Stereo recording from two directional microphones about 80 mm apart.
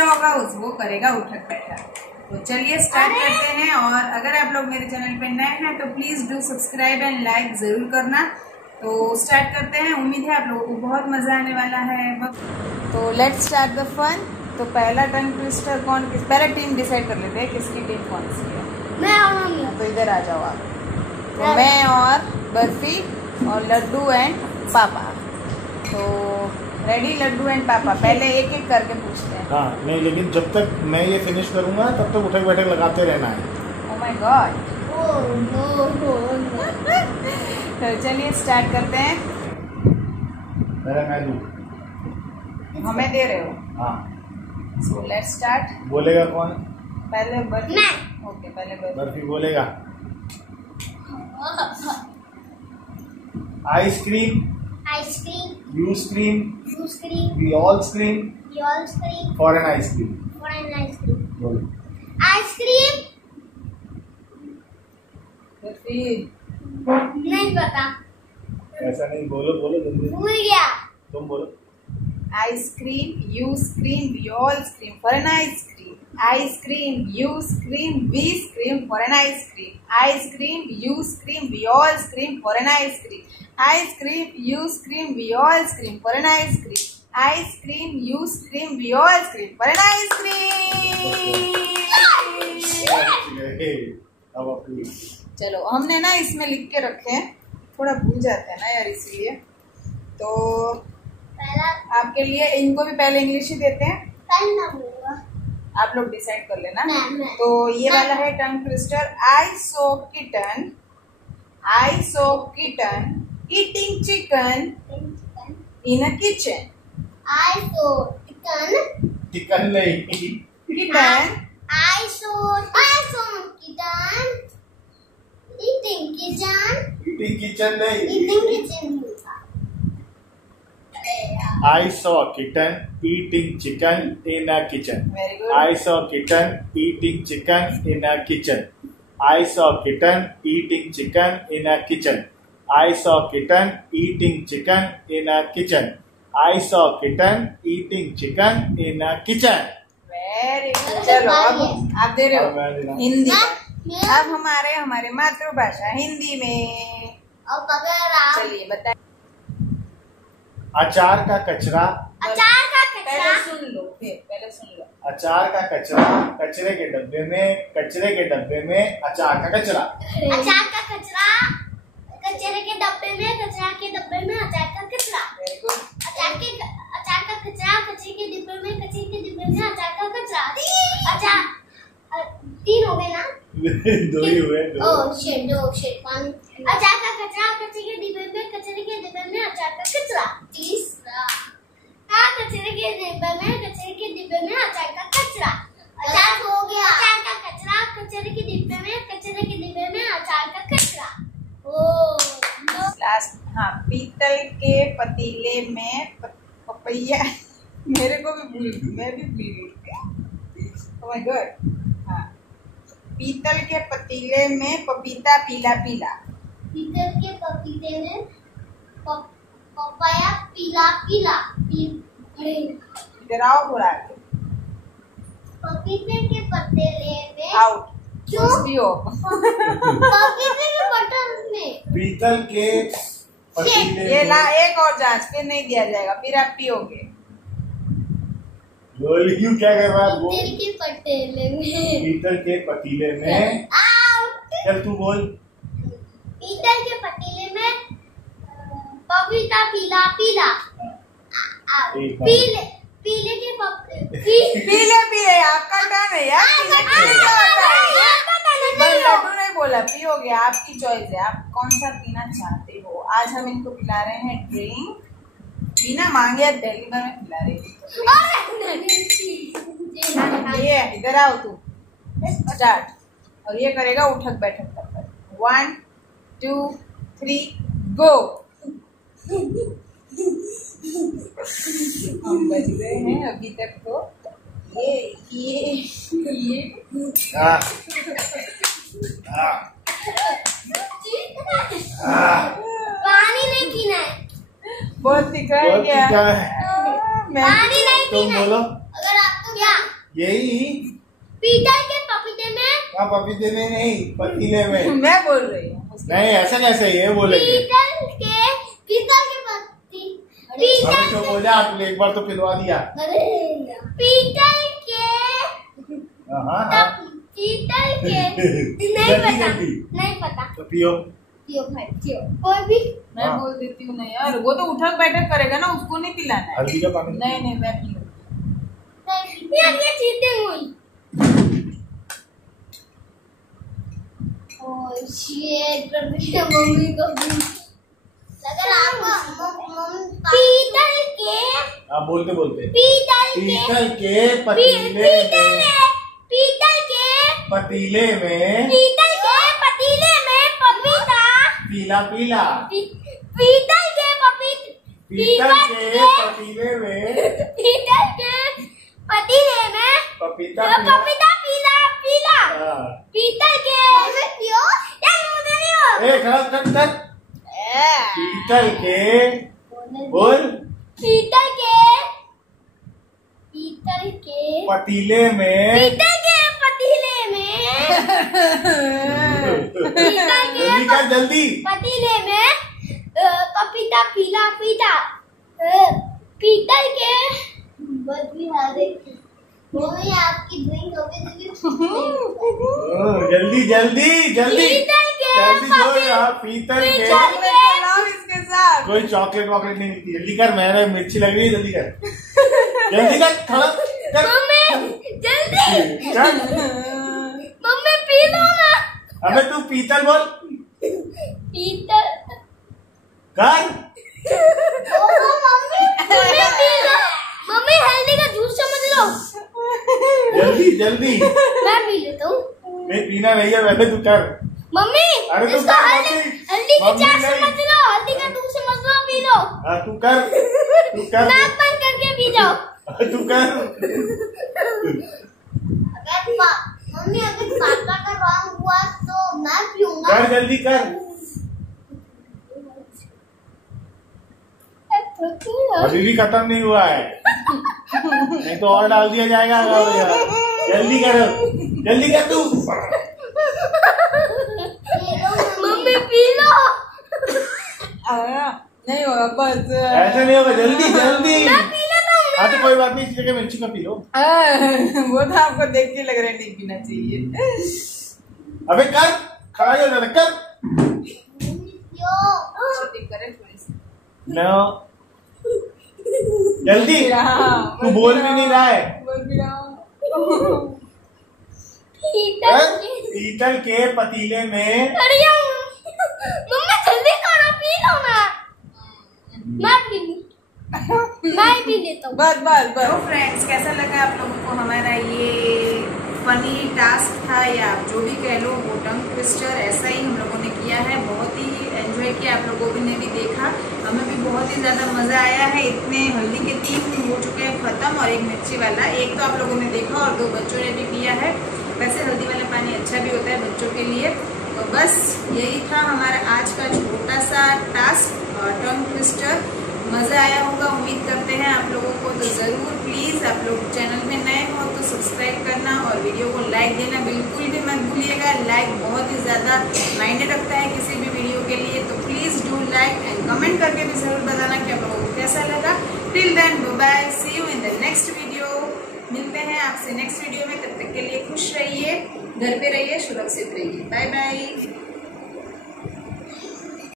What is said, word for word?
होगा वो करेगा उठक बैठक। तो चलिए स्टार्ट करते हैं। और अगर आप लोग मेरे चैनल पे नए हैं तो please do subscribe and like ज़रूर करना। तो स्टार्ट करते हैं। उम्मीद है आप लोगों को बहुत मज़ा आने वाला है। तो लेट्स स्टार्ट द फन। तो पहला टंग ट्विस्टर कौन किस पहला टीम डिसाइड कर लेते हैं किसकी टीम कौन सी है। मैं और मम्मी। तो इधर आ जाओ आप। तो मैं और बर्फी और लड्डू एंड पापा। तो रेडी लड्डू एंड पापा। पहले एक एक करके पूछते हैं। हाँ नहीं, लेकिन जब तक मैं ये फिनिश करूँगा तब तक उठक बैठक लगाते रहना है। Oh my God. तो चलिए स्टार्ट करते हैं। पहले मैं दूँ। हमें दे रहे हो? हाँ। So let's start. बोलेगा कौन? पहले बर्फी। मैं। ओके पहले बर्फी। बर्फी बोलेगा। Ice cream. Ice cream. You scream. You scream. We all scream. We all scream. For an ice cream. For an ice cream. बोलो। Ice cream. बर्फी। नहीं पता। ऐसा नहीं, बोलो बोलो जल्दी। भूल गया। तुम बोलो। Ice cream, you scream, we all scream for an ice cream. Ice cream, you scream, we scream for an ice cream. Ice cream, you scream, we all scream for an ice cream. Ice cream, you scream, we all scream for an ice cream. Ice cream, you scream, we all scream for an ice cream. चलो हमने ना इसमें लिख के रखे हैं, थोड़ा भूल जाते हैं ना यार, इसलिए तो आपके लिए इनको भी पहले इंग्लिश ही देते हैं। आप लोग डिसाइड कर लेना। तो ये वाला है tongue twister. I so kitten, I so kitten eating chicken in a kitchen. I saw chicken. Chicken नहीं. Kitten. I saw I saw kitten eating kitchen. Eating kitchen नहीं. Eating kitchen. I saw kitten eating chicken in a kitchen. Very good. I saw kitten eating chicken in a kitchen. I saw kitten eating chicken in a kitchen. I saw kitten eating chicken in a kitchen. I saw kitten eating chicken in a kitchen. Very good. चलो अब आप दे रहे हो हिंदी। अब हमारे हमारे मातृभाषा हिंदी में। चलिए बताइए। अचार का कचरा। अचार का कचरा। पहले सुन लो फिर पहले सुन लो। अचार का कचरा कचरे के डब्बे में, कचरे के डब्बे में अचार का कचरा। अचार का कचरा कचरे के डब्बे में, कचरा के डब्बे में अचार का कचरा। अचार के अचार का कचरा कचरे के डिब्बे में, कचरे के डिब्बे में अचार का कचरा। अचार तीन हो गए ना? दो ही हुए। ओह शिट, दो शिट पानी। अचार का कचरा कचरे के डिब्बे में, कचरे के डिब्बे में अचार का कचरा। तीसरा हाँ कचरे के डिब्बे में, कचरे के डिब्बे में अचार का कचरा। अचार हो गया। अचार का कचरा कचरे के डिब्बे में, कचरे के डिब्बे में अचार का कचरा। लास्ट हाँ पीतल के पतीले में पपैया। मेरे को भी भूल मैं भी भूल गई। Oh my God. हाँ पीतल के पतीले में पपीता पीला पीला। पीतल के पतीले में पपाया पीला पीला। इधर आओ थोड़ा। पपीते के पतीले में आउट क्यों? पपीते के बटन में पीतल के पतीले। ये ला एक और जांच फिर नहीं दिया जाएगा, फिर आप पियोगे। क्यों क्या कर रहा है? पीतल के पतीले में, पीतल के पतीले में चल तू बोल। पीतल के पतीले में पपीता पीला पीला। पीले पीले के पीले पीले आपका टर्न है यार। लड्डू नहीं बोला, पियोगे, आपकी चॉइस है, आप कौन सा पीना चाहते हो। आज हम इनको पिला रहे हैं ड्रिंक। बिना मांगे पहली बार में पिला रहे हैं। ये इधर आओ तू। स्टार्ट। और ये करेगा उठक बैठक कर। One two three go. हम बच गए हैं अभी तक तो ये ये ये आ, आ, आ, पानी नहीं पीना है। बहुत तीखा है क्या? पानी नहीं पीना है। अगर आपको क्या यही पीतल के पपीते में? हाँ पपीते में नहीं पतीले में। मैं बोल रही हूँ। नहीं ऐसा कैसे ये बोलेंगे? पीतल के पीतल के पत्ती पीतल तो बोले आपने एक बार तो पिलवा दिया। पीतल के पीतल के नहीं पता नहीं पता तो पियो पियो भाई पियो। कोई भी मैं बोल देती हूँ। नहीं यार वो तो उठक बैठक करेगा ना, उसको नहीं पिलाना है। हल्दी का पानी नहीं नहीं मैं पियो यार ये चीटिंग हुई। ओह शिट मम्मी को अगर आपको पीतल के आप बोलते बोलते पीतल पीतल के पतीले में पीतल के पतीले में पीतल के पतीले में पपीता पीला पीला पीतल के पपीते पीतल के पतीले में पीतल के पतीले में पपीता पपीता पीला पीला पीतल के पियो यार मुझे नहीं हो। ए खड़ा कर कर पीतल के बोल पीतल के पीतल के पतीले में पीतल के पतीले में पीतल के कर जल्दी पतीले में पपीता पीला पीता पीतल के बस भी हारे मम्मी आपकी ड्रिंक हो गई जल्दी जल्दी जल्दी पीतल के इसके साथ कोई चॉकलेट वॉकलेट नहीं मिलती। जल्दी कर मेरे मिर्ची लग रही है जल्दी कर जल्दी कर खड़ा कर मम्मी जल्दी चल मम्मी पी लो ना। अबे तू पीतल बोल पीतल कर मम्मी पी लो मम्मी हल्दी का जूस समझ लो जल्दी जल्दी मैं पी लेता हूँ। मैं पीना नहीं है वैसे तू कर मम्मी अरे तू कर हल्दी की चाय समझ लो हल्दी का दूध समझ लो पी लो। हाँ तू कर तू कर नाक बंद करके पी जाओ तू कर। अगर मम्मी अगर पापा का रॉन्ग हुआ तो मैं पीऊंगा। कर जल्दी कर अभी भी खत्म नहीं हुआ है नहीं तो और डाल दिया जाएगा। जल्दी कर जल्दी कर तू मम्मी पी लो। नहीं होगा बस ऐसे नहीं होगा जल्दी जल्दी मैं पी लेता हूँ। हाँ तो कोई बात नहीं इस जगह मिर्ची का पी लो। वो तो आपको देख के लग रहा है नहीं पीना चाहिए। अबे कर खड़ा हो जा कर करे थोड़ी सी नो जल्दी तू बोल भी नहीं रहा है। बोल भी रहा हूँ पीतल के पतीले में मम्मी जल्दी करो पी लो ना मैं पी मैं पी लेता हूँ बस बस बस। तो फ्रेंड्स कैसा लगा आप लोगों को हमारा ये फनी टास्क था या आप जो भी कह लो वो टंग ट्विस्टर ऐसा ही हम लोगों ने किया है। बहुत ही एंजॉय किया आप लोगों ने भी देखा हमें भी बहुत ही ज़्यादा मज़ा आया है। इतने हल्दी के तीन हो चुके हैं ख़त्म और एक मिर्ची वाला एक तो आप लोगों ने देखा और दो बच्चों ने भी पिया है। वैसे हल्दी वाला पानी अच्छा भी होता है बच्चों के लिए। तो बस यही था हमारा आज का छोटा सा टास्क और टंग ट्विस्टर। मज़ा आया होगा उम्मीद करते हैं आप लोगों को। तो ज़रूर प्लीज़ आप लोग चैनल में नए हो तो सब्सक्राइब करना और वीडियो को लाइक देना बिल्कुल भी मत भूलिएगा। लाइक बहुत ही ज़्यादा मायने रखता है किसी भी वीडियो के लिए। तो please do like and comment करके भी ज़रूर बताना कि आप लोगों को कैसा लगा। Till then bye C you in the next video. मिलते हैं आपसे नेक्स्ट वीडियो में। तब तक के लिए खुश रहिए घर पे रहिए सुरक्षित रहिए। Bye bye.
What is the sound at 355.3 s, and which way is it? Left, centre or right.
A child's voice, centre.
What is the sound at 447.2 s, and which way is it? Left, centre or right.
Speech, centre.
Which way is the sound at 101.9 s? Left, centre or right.
Left.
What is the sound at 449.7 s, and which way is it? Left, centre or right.
Speech, left.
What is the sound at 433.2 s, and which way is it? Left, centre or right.
Speech, right.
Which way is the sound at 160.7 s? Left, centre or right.
Right.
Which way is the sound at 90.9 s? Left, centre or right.
Left.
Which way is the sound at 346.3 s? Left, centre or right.
Right.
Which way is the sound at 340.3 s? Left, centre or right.
Right.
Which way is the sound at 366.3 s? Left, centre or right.
Right.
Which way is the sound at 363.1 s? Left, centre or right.
Right.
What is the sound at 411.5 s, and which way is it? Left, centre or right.
A child's voice, centre.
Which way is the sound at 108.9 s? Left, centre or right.
Left.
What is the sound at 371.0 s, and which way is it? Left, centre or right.
Child singing, centre.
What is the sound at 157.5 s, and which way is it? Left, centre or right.
A child's voice, right.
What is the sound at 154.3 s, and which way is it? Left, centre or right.
A woman's voice, left.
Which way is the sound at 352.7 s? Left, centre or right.
Centre.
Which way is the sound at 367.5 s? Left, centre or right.
Left.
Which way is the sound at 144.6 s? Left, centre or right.
Right.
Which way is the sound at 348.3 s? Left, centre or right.
Centre.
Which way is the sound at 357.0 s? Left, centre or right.
Centre.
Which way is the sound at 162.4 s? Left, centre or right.
Centre.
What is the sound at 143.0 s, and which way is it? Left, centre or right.
Speech, right.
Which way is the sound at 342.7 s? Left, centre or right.
Centre.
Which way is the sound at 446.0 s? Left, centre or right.
Right.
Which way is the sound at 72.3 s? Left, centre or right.
Left.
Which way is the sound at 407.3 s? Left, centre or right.
Centre.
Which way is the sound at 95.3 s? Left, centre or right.
Left.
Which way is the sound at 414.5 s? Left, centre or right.
Centre.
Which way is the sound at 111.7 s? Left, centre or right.
Left.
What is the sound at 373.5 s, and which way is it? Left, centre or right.
Child singing, right.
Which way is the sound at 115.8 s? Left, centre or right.
Left.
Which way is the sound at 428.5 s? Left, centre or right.
Centre.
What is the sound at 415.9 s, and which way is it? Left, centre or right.
A child's voice, left.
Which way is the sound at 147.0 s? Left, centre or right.
Right.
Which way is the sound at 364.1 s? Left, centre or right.
Right.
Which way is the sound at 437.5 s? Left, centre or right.
Right.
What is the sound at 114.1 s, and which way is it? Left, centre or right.
A woman's voice, left.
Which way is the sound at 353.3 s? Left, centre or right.
Centre.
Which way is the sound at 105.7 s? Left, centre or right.
Left.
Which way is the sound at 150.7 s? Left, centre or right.
Right.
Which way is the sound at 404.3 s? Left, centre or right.
Centre.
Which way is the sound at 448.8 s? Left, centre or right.
Right.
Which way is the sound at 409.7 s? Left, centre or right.
Right.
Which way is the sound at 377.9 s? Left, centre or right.
Left.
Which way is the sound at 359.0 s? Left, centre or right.
Centre.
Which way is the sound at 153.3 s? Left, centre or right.
Right.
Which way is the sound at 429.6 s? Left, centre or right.
Right.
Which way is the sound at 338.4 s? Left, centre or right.
Right.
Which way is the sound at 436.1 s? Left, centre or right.
Right.